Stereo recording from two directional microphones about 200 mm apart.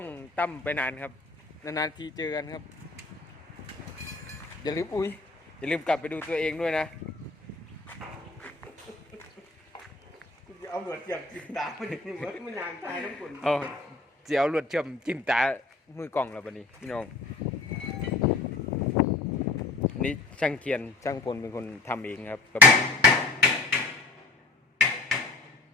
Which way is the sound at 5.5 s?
5° left (ahead or behind).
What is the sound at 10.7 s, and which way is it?
A man's voice, 15° left (ahead or behind).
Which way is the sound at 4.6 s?
15° left (ahead or behind).